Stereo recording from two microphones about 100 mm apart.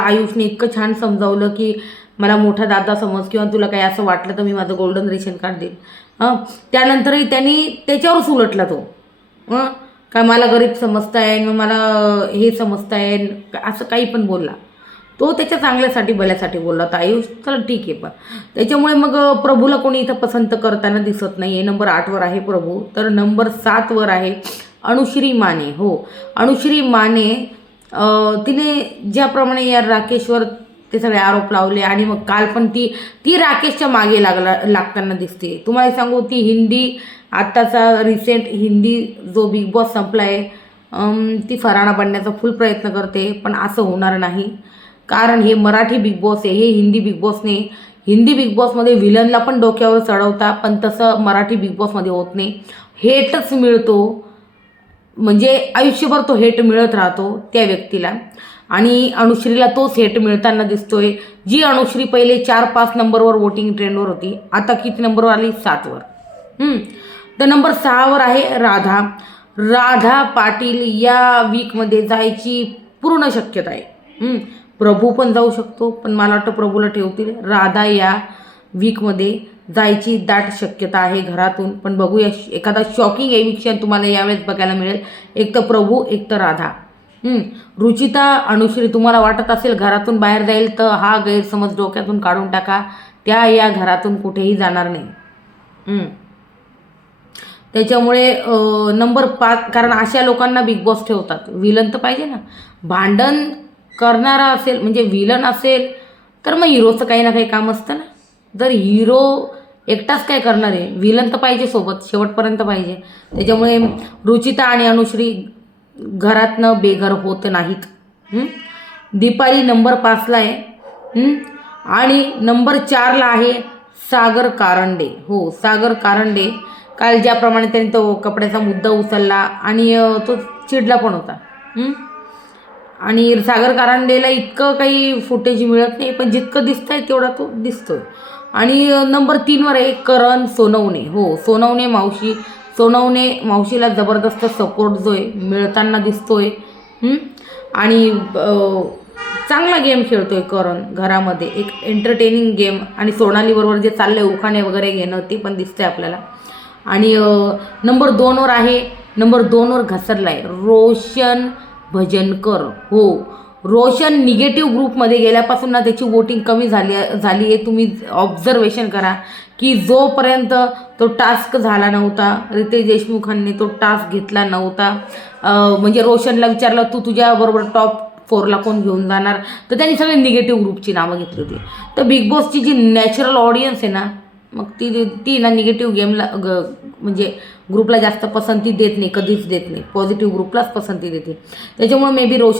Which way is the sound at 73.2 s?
15° left (ahead or behind).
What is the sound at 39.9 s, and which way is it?
A woman's voice, 20° left (ahead or behind).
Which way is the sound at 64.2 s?
20° left (ahead or behind).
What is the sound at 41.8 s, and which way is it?
A woman's voice, 15° left (ahead or behind).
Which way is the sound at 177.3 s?
35° left (ahead or behind).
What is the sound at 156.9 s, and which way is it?
A woman's voice, 35° left (ahead or behind).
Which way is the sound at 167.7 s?
15° left (ahead or behind).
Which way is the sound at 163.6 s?
25° left (ahead or behind).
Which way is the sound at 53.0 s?
20° left (ahead or behind).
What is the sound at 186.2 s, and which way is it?
A woman's voice, 15° left (ahead or behind).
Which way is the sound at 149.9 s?
20° left (ahead or behind).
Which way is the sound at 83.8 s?
30° left (ahead or behind).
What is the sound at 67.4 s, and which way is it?
A woman's voice, 25° left (ahead or behind).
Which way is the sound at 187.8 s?
30° left (ahead or behind).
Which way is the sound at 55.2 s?
30° left (ahead or behind).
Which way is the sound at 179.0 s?
30° left (ahead or behind).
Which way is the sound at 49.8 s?
25° left (ahead or behind).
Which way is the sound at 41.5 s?
30° left (ahead or behind).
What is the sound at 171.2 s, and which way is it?
Speech, 25° left (ahead or behind).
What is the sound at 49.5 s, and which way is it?
A man's voice, 40° left (ahead or behind).